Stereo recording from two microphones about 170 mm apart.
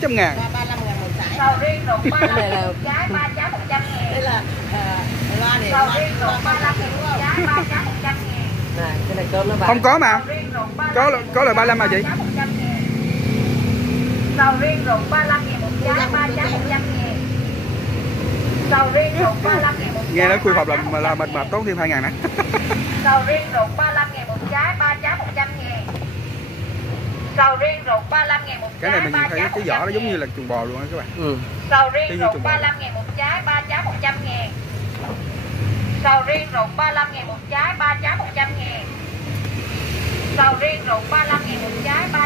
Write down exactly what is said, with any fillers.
trăm ngàn. ba mươi lăm ngàn một sải. Sầu riêng rụng ba mươi lăm trái, ba trái một trăm ngàn. Đây là loa này. Sầu riêng rụng ba mươi lăm ngàn trái, ba trái một trăm ngàn. Này, cái này cơm nó bà. Không có mà. Có có là ba mươi lăm mà chị. Sầu riêng rụng ba mươi lăm ngàn một trái, ba trái một trăm ngàn. Sầu riêng rụng ba mươi lăm ngàn một trái. Nghe nói khui hộp là là mệt mệt tốn thêm hai ngàn nè. Sầu riêng rụng ba mươi lăm ngàn một trái, ba trái một trăm ngàn. Sầu riêng rụng ba mươi lăm ngàn một trái. Cái này mình nhìn thấy cái vỏ nó giống như là chuồng bò luôn á các bạn. Ừ. Sầu riêng rụng ba mươi lăm ngàn một trái, ba trái một trăm ngàn. Sầu riêng rụng ba mươi lăm ngàn một trái, ba trái một trăm ngàn. Sầu riêng rụng ba mươi lăm ngàn một trái, ba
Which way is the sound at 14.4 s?
10° left (ahead or behind).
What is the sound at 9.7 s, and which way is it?
Speech, 15° left (ahead or behind).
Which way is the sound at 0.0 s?
Centre (ahead or behind).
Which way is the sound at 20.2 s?
10° left (ahead or behind).